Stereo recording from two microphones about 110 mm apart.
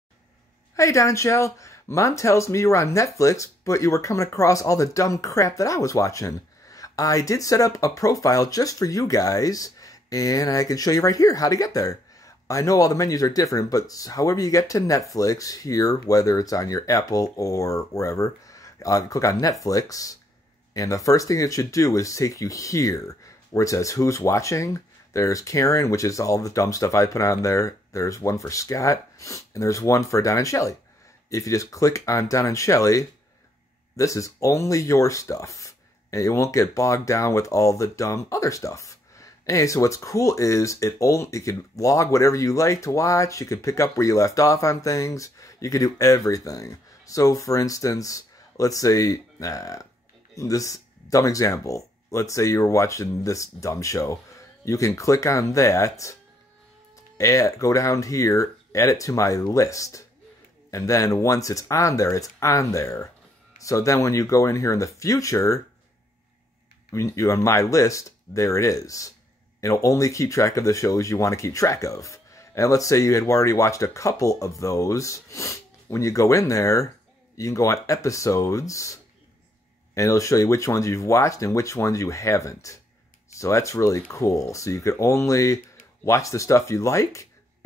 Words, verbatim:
Hey Don Shell, Mom tells me you were on Netflix, but you were coming across all the dumb crap that I was watching. I did set up a profile just for you guys, and I can show you right here how to get there. I know all the menus are different, but however you get to Netflix here, whether it's on your Apple or wherever, uh, click on Netflix, and the first thing it should do is take you here, where it says Who's Watching. There's Karen, which is all the dumb stuff I put on there. There's one for Scott, and there's one for Don and Shelly. If you just click on Don and Shelly, this is only your stuff, and it won't get bogged down with all the dumb other stuff. Anyway, so what's cool is it only it can log whatever you like to watch. You can pick up where you left off on things. You can do everything. So, for instance, let's say nah, this dumb example. Let's say you were watching this dumb show. You can click on that, add, go down here, add it to my list. And then once it's on there, it's on there. So then when you go in here in the future, when you're on my list, there it is. It'll only keep track of the shows you want to keep track of. And let's say you had already watched a couple of those. When you go in there, you can go on episodes, and it'll show you which ones you've watched and which ones you haven't. So that's really cool. So you could only watch the stuff you like,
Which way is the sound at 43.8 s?
30° left (ahead or behind).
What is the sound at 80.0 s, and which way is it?
Speech, 30° left (ahead or behind).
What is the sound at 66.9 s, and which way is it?
Speech, 30° left (ahead or behind).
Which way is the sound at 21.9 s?
30° left (ahead or behind).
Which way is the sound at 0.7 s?
30° left (ahead or behind).